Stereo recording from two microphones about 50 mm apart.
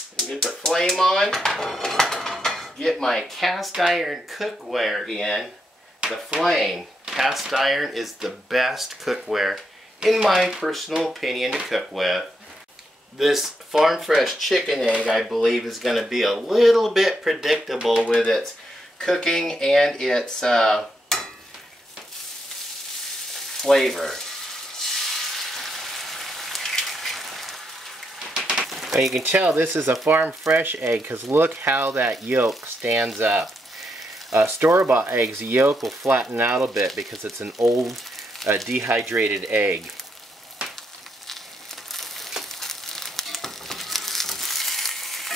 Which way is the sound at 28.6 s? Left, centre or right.
Centre.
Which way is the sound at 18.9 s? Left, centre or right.
Centre.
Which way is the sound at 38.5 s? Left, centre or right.
Right.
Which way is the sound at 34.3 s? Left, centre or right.
Right.